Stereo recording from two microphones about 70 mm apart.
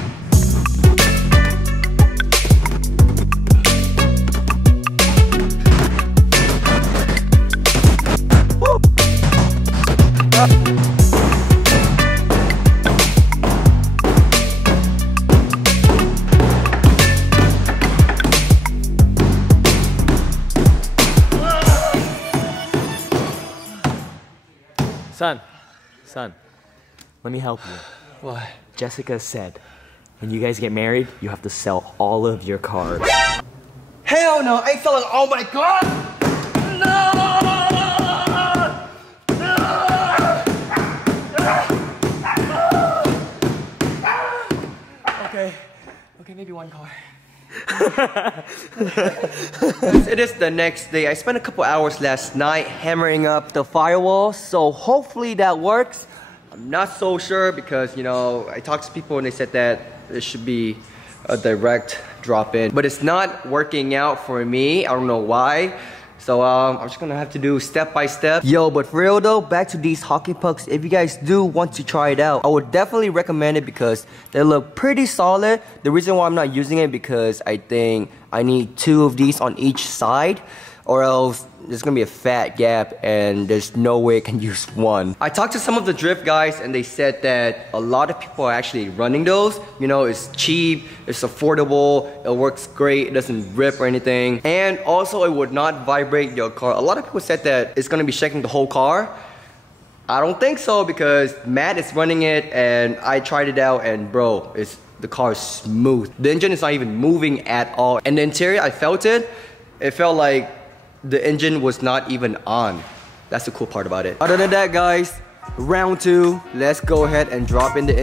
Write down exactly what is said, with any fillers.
Son, son, let me help you. What? Jessica said, when you guys get married, you have to sell all of your cars. Hell no, I ain't selling all my cars! No! No! Okay, okay, maybe one car. It is the next day. I spent a couple hours last night hammering up the firewall, so hopefully that works. I'm not so sure because, you know, I talked to people and they said that it should be a direct drop-in, but it's not working out for me. I don't know why. So um, I'm just gonna have to do step by step. Yo, but for real though, back to these hockey pucks. If you guys do want to try it out, I would definitely recommend it because they look pretty solid. The reason why I'm not using it because I think I need two of these on each side, or else there's gonna be a fat gap and there's no way I can use one. I talked to some of the drift guys and they said that a lot of people are actually running those. You know, it's cheap, it's affordable, it works great, it doesn't rip or anything. And also it would not vibrate your car. A lot of people said that it's gonna be shaking the whole car. I don't think so because Matt is running it and I tried it out and bro, it's, the car is smooth. The engine is not even moving at all. And the interior, I felt it, it felt like the engine was not even on. That's the cool part about it. Other than that guys, round two, let's go ahead and drop in the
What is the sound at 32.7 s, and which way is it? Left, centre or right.
Speech, centre.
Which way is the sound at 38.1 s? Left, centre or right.
Centre.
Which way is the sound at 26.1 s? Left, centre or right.
Centre.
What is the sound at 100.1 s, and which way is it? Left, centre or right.
A man's voice, centre.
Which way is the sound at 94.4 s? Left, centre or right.
Centre.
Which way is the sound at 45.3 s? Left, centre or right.
Right.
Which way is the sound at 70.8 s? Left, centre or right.
Centre.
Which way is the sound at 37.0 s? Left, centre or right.
Centre.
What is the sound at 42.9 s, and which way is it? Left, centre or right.
Thump, centre.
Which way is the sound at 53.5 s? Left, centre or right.
Centre.